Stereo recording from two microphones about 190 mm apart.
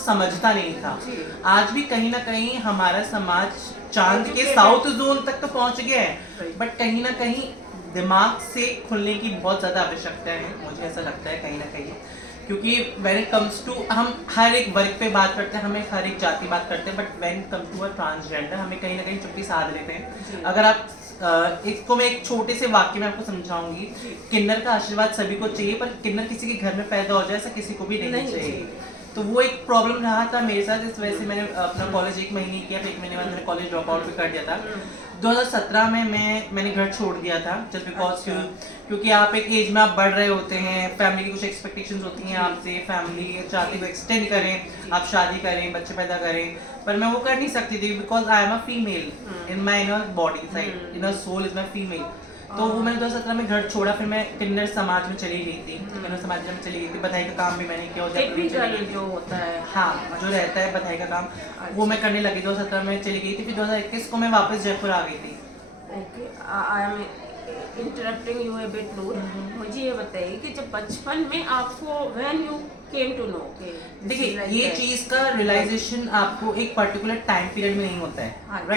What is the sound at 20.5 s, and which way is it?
A woman's voice, 15° left (ahead or behind).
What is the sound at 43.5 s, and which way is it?
Speech, 15° left (ahead or behind).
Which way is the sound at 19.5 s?
15° left (ahead or behind).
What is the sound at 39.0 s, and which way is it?
A woman's voice, 15° left (ahead or behind).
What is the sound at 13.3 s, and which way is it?
A woman's voice, 15° left (ahead or behind).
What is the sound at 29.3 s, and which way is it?
A woman's voice, 15° left (ahead or behind).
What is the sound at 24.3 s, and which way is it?
A woman's voice, 15° left (ahead or behind).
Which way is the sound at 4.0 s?
15° left (ahead or behind).